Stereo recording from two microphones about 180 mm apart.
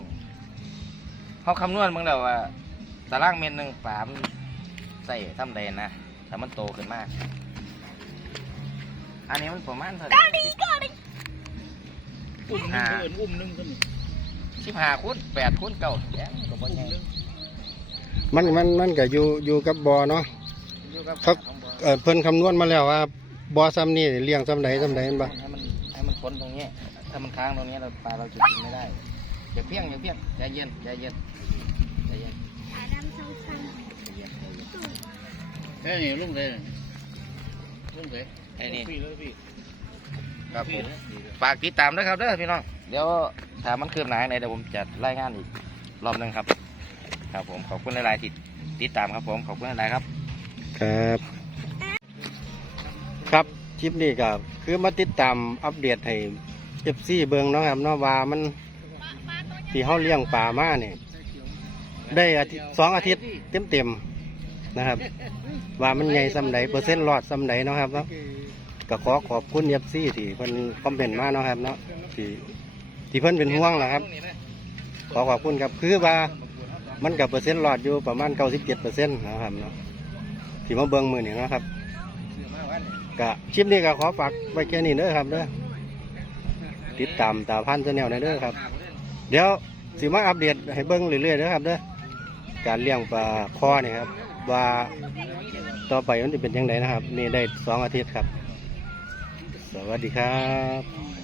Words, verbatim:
เขาคำนวณมึงแล้วว่าตารางเมตรหนึ่งปลามันใส่ทำได้นะแต่มันโตขึ้นมากอันนี้มันประมาณเท่าไหร่อุ้มหนึ่งเอิญอุ้มหนึ่งก็มีสิบห้าคูณแปดคูณเก้าแย่ก็บ่ใหญ่มันมันมันก็อยู่อยู่กับบอเนาะเขาเพิ่นคำนวณมาแล้วว่าบอซ้ำนี่เลี้ยงซ้ำไหนซ้ำไหนบ้างให้มันให้มันพ้นตรงนี้ถ้ามันค้างตรงนี้เราปลาเราจะกินไม่ได้อย่าเพี้ยงอย่าเพี้ยงใจเย็นใจเย็นใจเย็นแค่นี้ลุงเลยลุงเลยแค่นี้ครับผมฝากติดตามนะครับเด้อพี่น้องเดี๋ยวถ้ามันคืบหน้าไหนเดี๋ยวผมจะรายงานอีกรอบนึงครับครับผมขอบคุณหลายๆที่ติดตามครับผมขอบคุณหลายๆครับครับครับคลิปนี้ก็คือมาติดตามอัปเดตให้เอฟซีเบิงเนาะครับเนาะว่ามันที่เขาเลี้ยงปลามาเนี่ยได้สองอาทิตย์เต็มเต็มนะครับว่ามันใหญ่ซ้ำไหนเปอร์เซ็นต์รอดซ้ำไหนเนาะครับเนาะก็ขอขอบคุณเอฟซีที่เพิ่นคอมเมนต์มาเนาะครับเนาะที่ที่เพิ่นเป็นห่วงแหละครับขอขอบคุณครับคือว่ามันกับเปอร์เซ็นต์รอดอยู่ประมาณเก้าสิบเจ็ดเปอร์เซ็นต์นะครับเนาะที่มาเบิ้งมือนี่นะครับกะชิปนี้ก็ขอฝากไว้แค่นี้เด้อครับเด้อติดตามตาพันธุ์แนวในเด้อครับเดี๋ยวสิมาอัปเดตให้เบิ้งเรื่อยๆเด้อครับเด้อการเลี้ยงปลาคอนี่ครับว่าต่อไปมันจะเป็นยังไงนะครับนี่ได้สองอาทิตย์ครับสวัสดีครับ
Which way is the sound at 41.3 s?
Centre (ahead or behind).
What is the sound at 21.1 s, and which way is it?
Speech, 75° right (ahead or behind).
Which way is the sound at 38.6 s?
30° right (ahead or behind).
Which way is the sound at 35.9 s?
65° left (ahead or behind).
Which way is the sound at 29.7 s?
50° right (ahead or behind).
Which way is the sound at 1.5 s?
5° left (ahead or behind).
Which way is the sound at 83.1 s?
10° left (ahead or behind).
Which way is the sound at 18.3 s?
15° left (ahead or behind).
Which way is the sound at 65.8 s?
10° left (ahead or behind).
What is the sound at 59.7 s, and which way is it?
A man's voice, 10° left (ahead or behind).